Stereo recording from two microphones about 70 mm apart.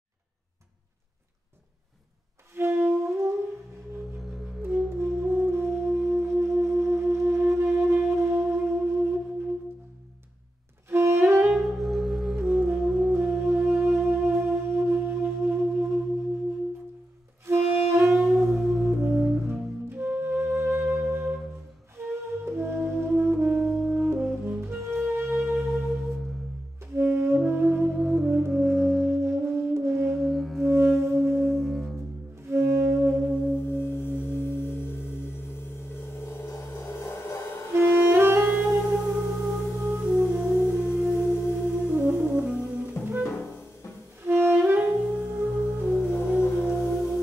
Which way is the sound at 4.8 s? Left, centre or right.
Right.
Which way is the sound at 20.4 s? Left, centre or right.
Centre.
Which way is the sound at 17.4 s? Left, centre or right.
Right.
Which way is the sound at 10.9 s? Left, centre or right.
Right.